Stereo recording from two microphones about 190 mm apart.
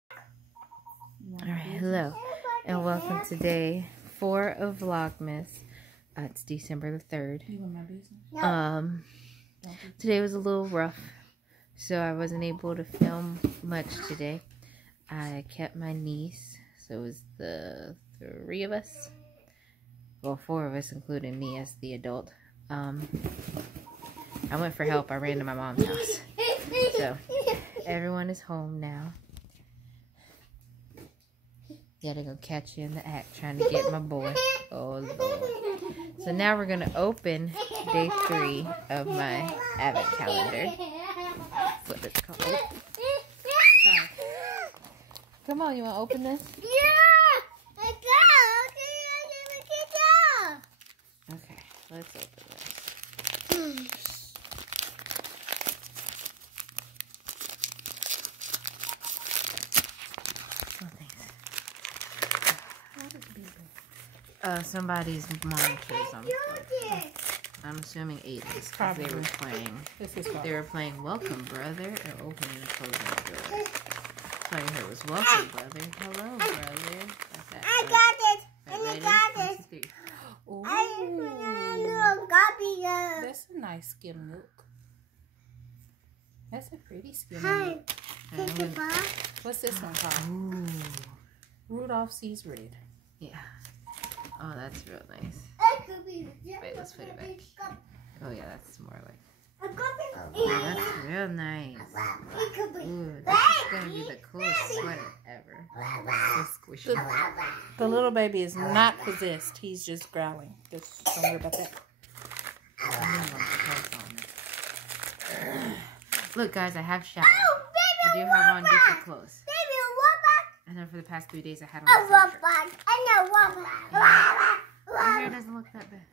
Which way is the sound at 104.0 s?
Centre (ahead or behind).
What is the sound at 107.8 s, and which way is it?
Speech, 10° right (ahead or behind).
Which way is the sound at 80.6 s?
10° left (ahead or behind).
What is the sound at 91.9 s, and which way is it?
Speech, 50° right (ahead or behind).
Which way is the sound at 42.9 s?
50° right (ahead or behind).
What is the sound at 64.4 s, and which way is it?
Speech, 5° left (ahead or behind).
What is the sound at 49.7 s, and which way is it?
Child singing, 30° right (ahead or behind).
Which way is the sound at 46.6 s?
50° right (ahead or behind).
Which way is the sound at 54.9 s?
20° right (ahead or behind).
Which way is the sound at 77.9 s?
10° left (ahead or behind).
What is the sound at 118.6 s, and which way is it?
A child's voice, 15° left (ahead or behind).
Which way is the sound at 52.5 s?
40° right (ahead or behind).